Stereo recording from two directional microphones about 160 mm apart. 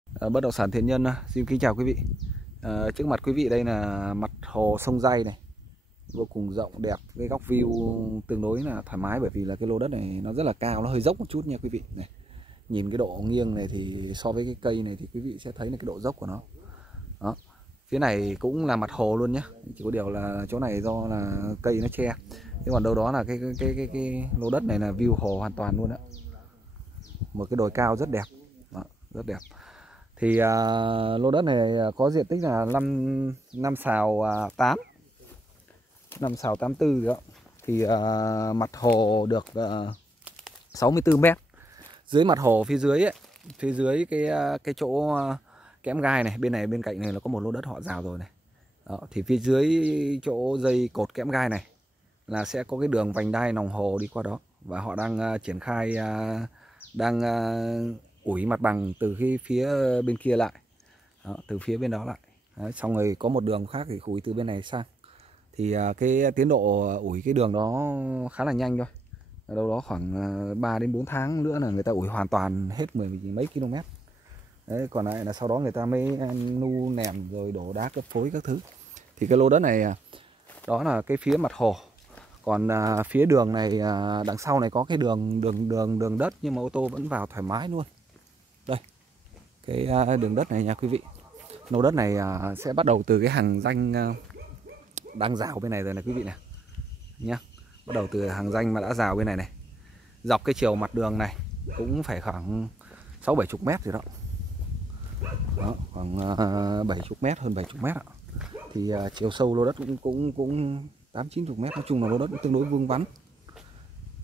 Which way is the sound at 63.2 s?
35° right (ahead or behind).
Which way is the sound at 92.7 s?
35° right (ahead or behind).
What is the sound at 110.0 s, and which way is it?
Speech, 40° right (ahead or behind).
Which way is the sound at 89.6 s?
35° right (ahead or behind).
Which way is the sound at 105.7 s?
40° right (ahead or behind).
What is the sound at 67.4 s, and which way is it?
Speech, 30° right (ahead or behind).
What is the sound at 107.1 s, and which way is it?
Speech, 45° right (ahead or behind).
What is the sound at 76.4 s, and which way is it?
Speech, 25° right (ahead or behind).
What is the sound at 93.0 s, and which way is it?
Speech, 75° right (ahead or behind).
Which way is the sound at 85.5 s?
20° right (ahead or behind).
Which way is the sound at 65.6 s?
45° right (ahead or behind).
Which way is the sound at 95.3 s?
20° right (ahead or behind).